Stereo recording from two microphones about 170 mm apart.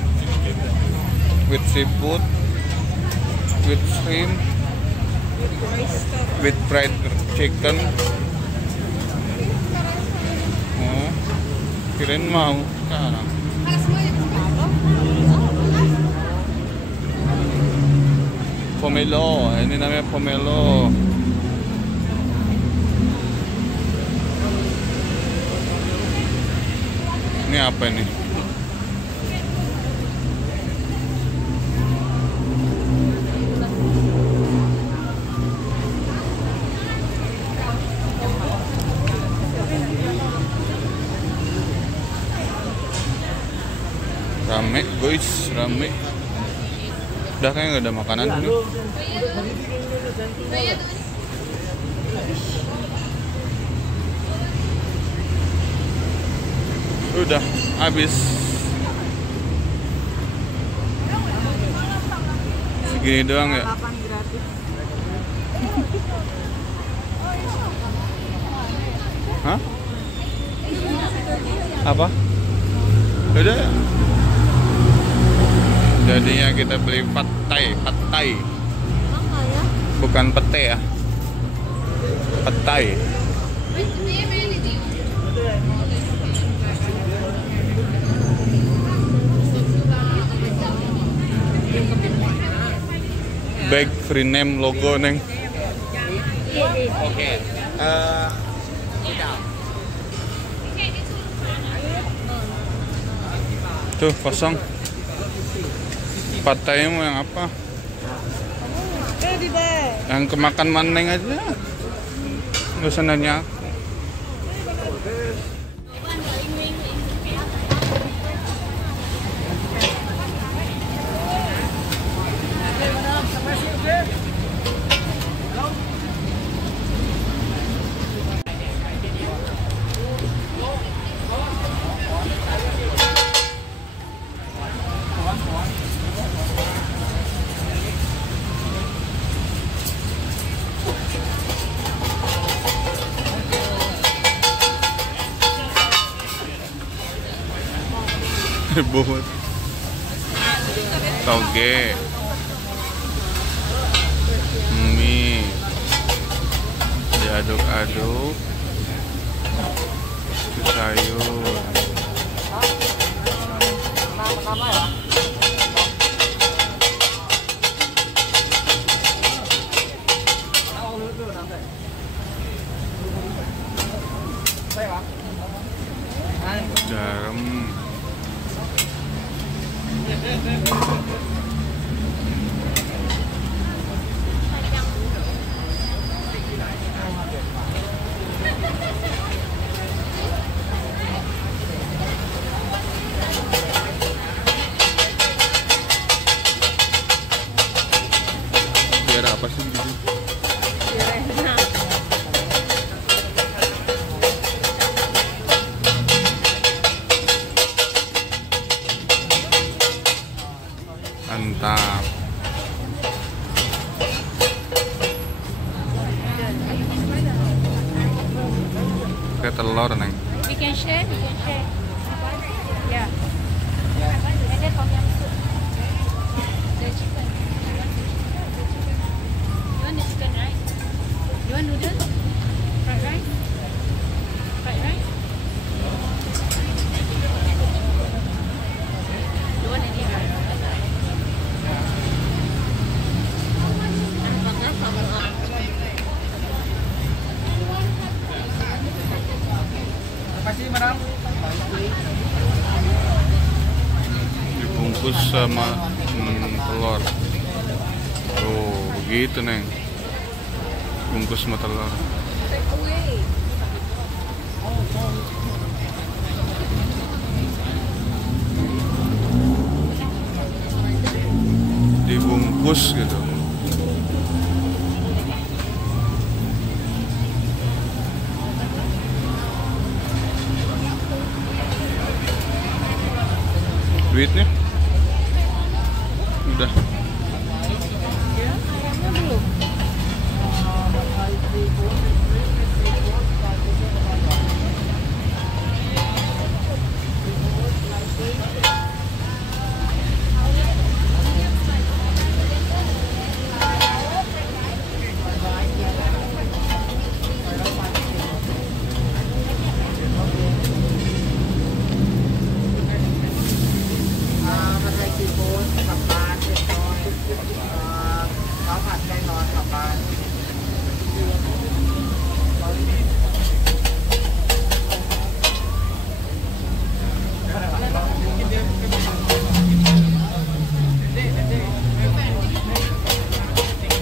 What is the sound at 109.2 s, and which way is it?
Speech, 60° left (ahead or behind).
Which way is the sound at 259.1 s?
Centre (ahead or behind).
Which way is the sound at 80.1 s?
10° left (ahead or behind).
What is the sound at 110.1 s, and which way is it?
Speech, centre (ahead or behind).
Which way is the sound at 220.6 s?
30° left (ahead or behind).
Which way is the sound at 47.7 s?
Centre (ahead or behind).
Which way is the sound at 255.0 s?
Centre (ahead or behind).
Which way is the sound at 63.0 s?
Centre (ahead or behind).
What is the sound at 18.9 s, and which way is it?
Speech, 5° right (ahead or behind).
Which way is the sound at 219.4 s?
Centre (ahead or behind).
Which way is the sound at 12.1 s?
Centre (ahead or behind).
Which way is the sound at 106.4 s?
Centre (ahead or behind).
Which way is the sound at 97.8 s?
65° left (ahead or behind).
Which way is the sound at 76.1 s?
5° left (ahead or behind).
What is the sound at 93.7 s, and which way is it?
Speech, centre (ahead or behind).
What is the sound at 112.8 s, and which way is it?
Speech, 10° left (ahead or behind).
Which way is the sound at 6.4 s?
Centre (ahead or behind).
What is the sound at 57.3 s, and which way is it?
Speech, centre (ahead or behind).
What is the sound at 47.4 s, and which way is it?
Speech, 5° left (ahead or behind).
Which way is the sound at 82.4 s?
10° left (ahead or behind).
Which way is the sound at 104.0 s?
5° left (ahead or behind).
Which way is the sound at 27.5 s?
5° left (ahead or behind).